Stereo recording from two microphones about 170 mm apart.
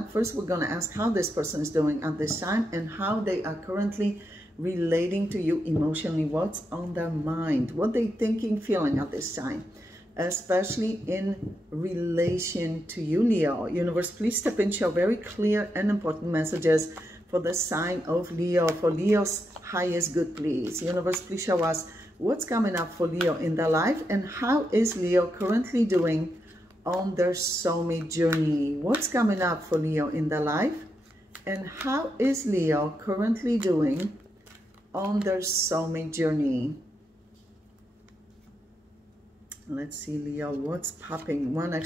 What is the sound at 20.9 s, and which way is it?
Speech, 15° right (ahead or behind).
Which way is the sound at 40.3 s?
10° right (ahead or behind).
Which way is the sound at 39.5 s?
5° right (ahead or behind).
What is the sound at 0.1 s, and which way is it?
Speech, 15° right (ahead or behind).